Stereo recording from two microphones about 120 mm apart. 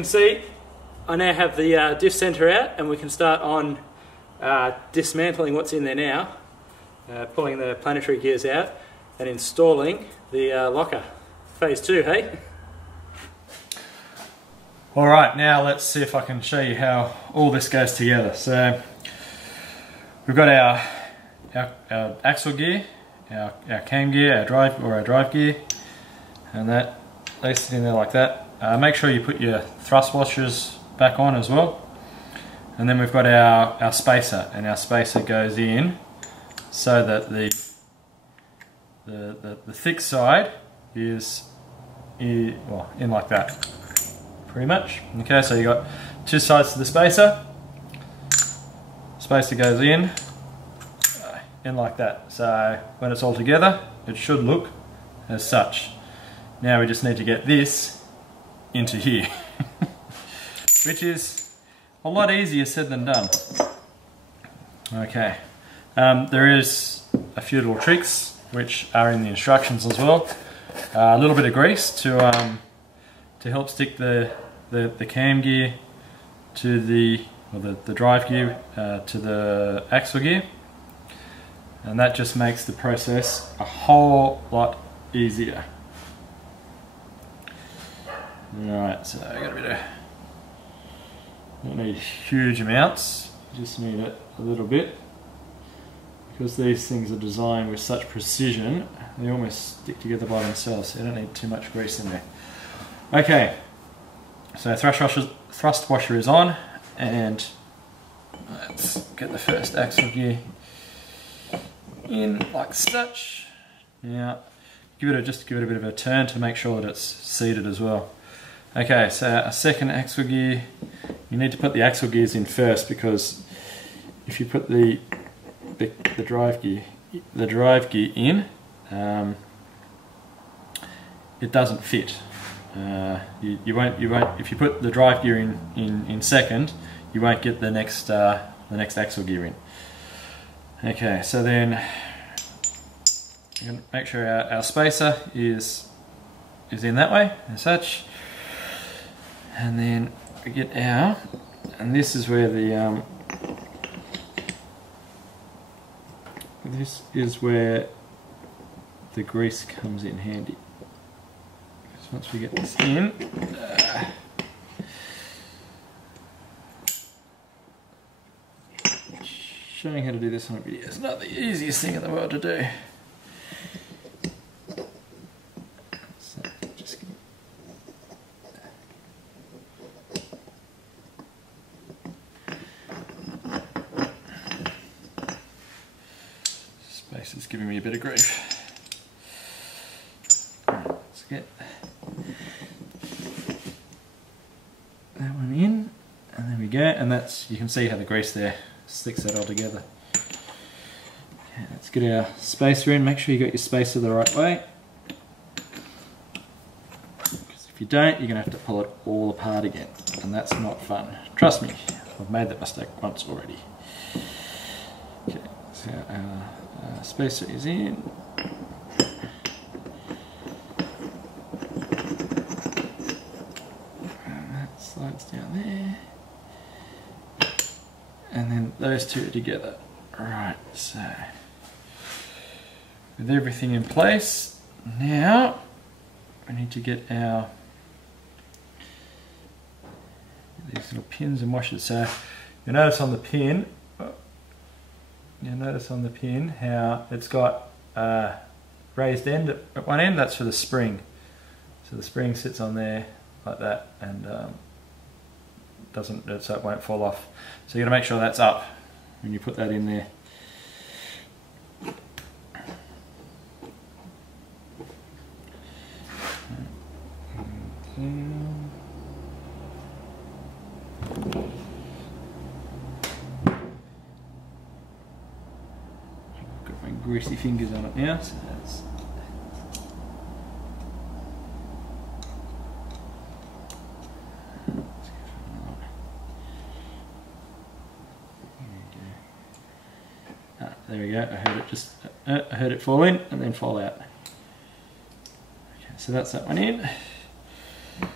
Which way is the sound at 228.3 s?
5° right (ahead or behind).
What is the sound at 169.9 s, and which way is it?
Speech, 5° right (ahead or behind).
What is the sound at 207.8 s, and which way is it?
Speech, 5° right (ahead or behind).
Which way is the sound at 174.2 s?
10° right (ahead or behind).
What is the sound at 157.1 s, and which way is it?
Speech, 5° right (ahead or behind).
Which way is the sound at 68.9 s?
5° left (ahead or behind).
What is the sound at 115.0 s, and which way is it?
Speech, 5° left (ahead or behind).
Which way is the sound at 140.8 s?
5° right (ahead or behind).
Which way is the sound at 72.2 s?
25° right (ahead or behind).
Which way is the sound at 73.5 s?
5° left (ahead or behind).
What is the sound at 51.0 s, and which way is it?
Speech, 5° left (ahead or behind).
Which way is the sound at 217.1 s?
5° right (ahead or behind).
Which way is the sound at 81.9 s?
10° left (ahead or behind).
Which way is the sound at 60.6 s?
Centre (ahead or behind).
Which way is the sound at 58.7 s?
Centre (ahead or behind).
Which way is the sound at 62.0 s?
5° left (ahead or behind).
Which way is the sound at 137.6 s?
Centre (ahead or behind).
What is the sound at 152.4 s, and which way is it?
Speech, 20° right (ahead or behind).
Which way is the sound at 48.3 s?
Centre (ahead or behind).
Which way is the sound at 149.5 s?
Centre (ahead or behind).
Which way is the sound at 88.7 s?
Centre (ahead or behind).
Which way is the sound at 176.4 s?
10° right (ahead or behind).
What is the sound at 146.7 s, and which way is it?
Speech, centre (ahead or behind).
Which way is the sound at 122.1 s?
15° right (ahead or behind).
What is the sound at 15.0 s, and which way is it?
Speech, 5° left (ahead or behind).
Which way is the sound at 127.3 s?
5° right (ahead or behind).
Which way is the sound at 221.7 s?
10° right (ahead or behind).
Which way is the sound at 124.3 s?
15° right (ahead or behind).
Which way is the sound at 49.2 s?
5° left (ahead or behind).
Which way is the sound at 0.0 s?
Centre (ahead or behind).